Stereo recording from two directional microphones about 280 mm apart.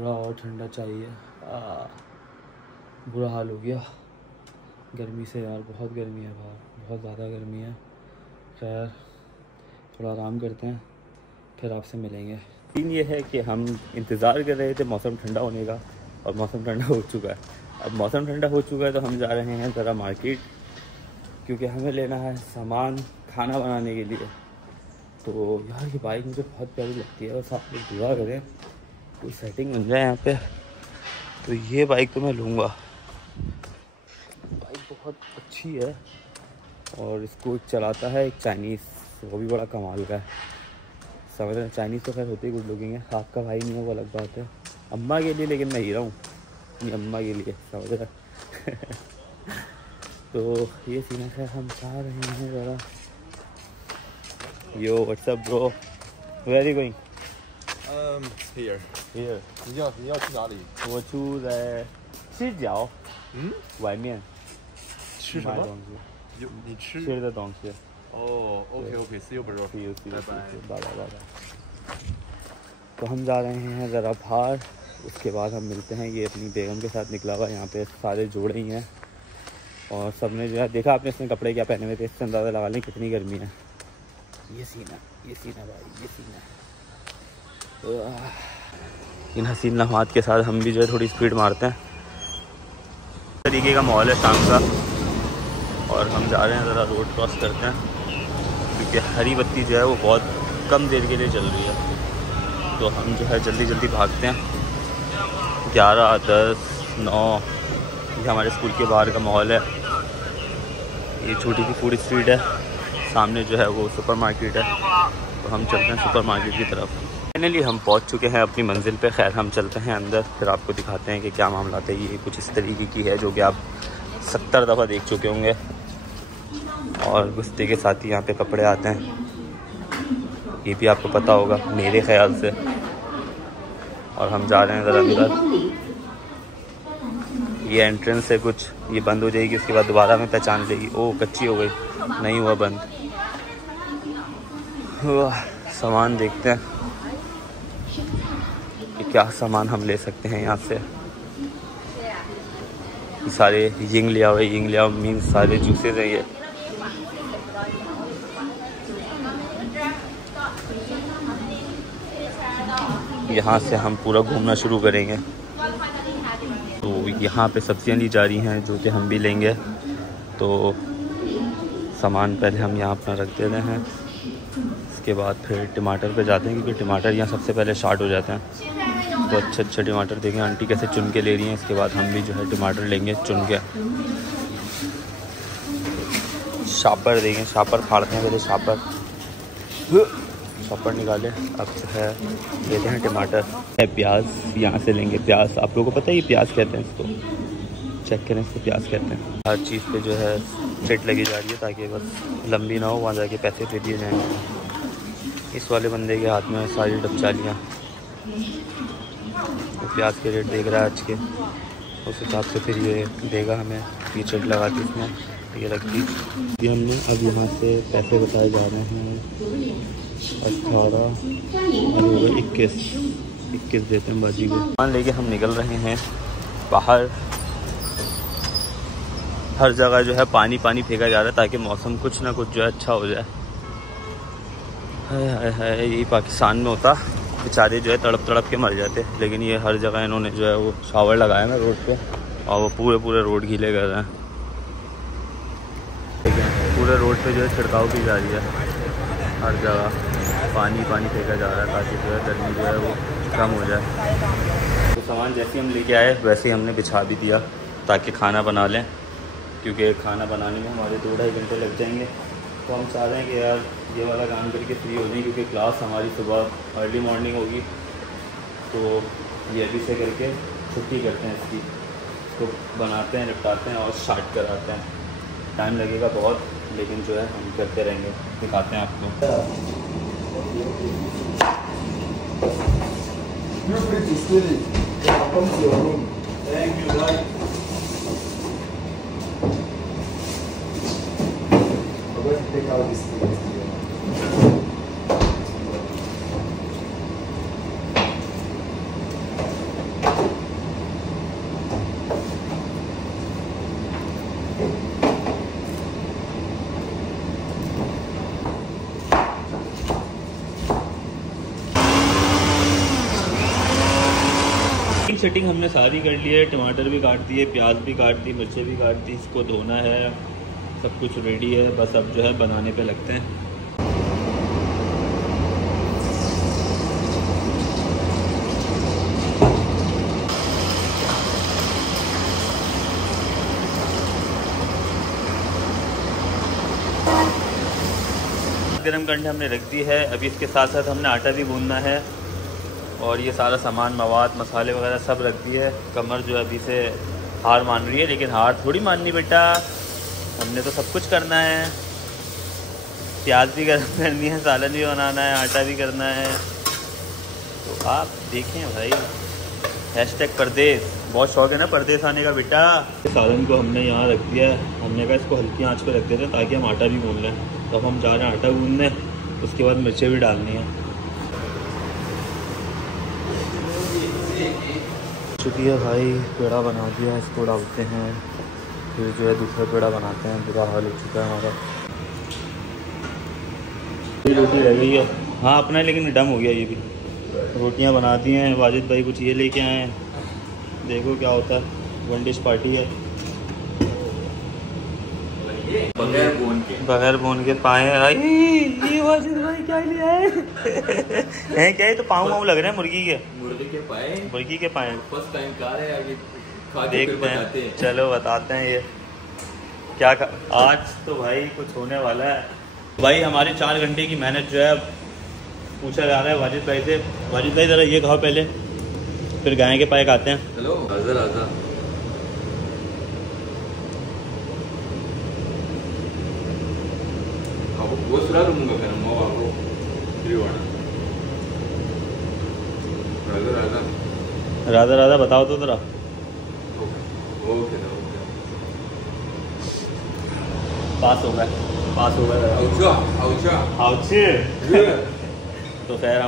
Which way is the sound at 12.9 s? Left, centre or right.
Centre.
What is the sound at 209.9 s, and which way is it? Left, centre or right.
Speech, centre.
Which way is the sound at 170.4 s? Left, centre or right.
Centre.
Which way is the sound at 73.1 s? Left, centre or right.
Centre.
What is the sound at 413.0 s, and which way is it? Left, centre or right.
A man's voice, centre.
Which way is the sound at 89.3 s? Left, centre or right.
Centre.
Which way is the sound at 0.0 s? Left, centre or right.
Centre.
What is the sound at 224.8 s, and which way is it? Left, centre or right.
Speech, centre.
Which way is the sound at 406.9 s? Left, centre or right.
Centre.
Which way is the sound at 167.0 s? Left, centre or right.
Centre.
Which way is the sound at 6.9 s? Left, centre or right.
Centre.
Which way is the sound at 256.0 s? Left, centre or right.
Centre.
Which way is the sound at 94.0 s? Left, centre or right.
Centre.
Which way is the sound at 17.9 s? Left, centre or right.
Centre.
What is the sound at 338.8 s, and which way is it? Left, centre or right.
Speech, centre.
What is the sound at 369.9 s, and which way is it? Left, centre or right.
Speech, centre.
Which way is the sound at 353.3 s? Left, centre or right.
Centre.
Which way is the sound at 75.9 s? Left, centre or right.
Centre.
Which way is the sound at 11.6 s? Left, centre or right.
Centre.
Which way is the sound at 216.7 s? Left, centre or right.
Right.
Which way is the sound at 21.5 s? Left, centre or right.
Centre.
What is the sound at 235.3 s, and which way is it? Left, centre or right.
Speech, centre.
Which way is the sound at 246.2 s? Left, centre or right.
Centre.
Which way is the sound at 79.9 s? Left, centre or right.
Centre.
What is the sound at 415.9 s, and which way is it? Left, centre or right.
A man's voice, centre.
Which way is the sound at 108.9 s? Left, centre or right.
Centre.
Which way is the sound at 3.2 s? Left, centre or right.
Centre.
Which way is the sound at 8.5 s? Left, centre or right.
Centre.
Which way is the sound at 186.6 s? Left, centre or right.
Right.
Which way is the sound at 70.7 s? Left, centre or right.
Right.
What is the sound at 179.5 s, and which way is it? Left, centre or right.
Speech, centre.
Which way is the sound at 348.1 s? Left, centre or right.
Right.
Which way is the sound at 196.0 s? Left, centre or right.
Centre.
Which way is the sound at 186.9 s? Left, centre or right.
Centre.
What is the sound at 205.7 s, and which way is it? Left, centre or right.
Speech, centre.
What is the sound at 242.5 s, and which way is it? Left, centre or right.
Speech, centre.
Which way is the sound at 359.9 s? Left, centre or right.
Centre.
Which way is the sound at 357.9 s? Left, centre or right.
Centre.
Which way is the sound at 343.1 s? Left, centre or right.
Centre.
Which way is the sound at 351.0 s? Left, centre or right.
Centre.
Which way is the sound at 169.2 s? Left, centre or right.
Centre.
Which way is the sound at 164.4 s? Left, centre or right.
Centre.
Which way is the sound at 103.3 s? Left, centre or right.
Centre.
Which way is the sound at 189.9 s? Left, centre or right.
Centre.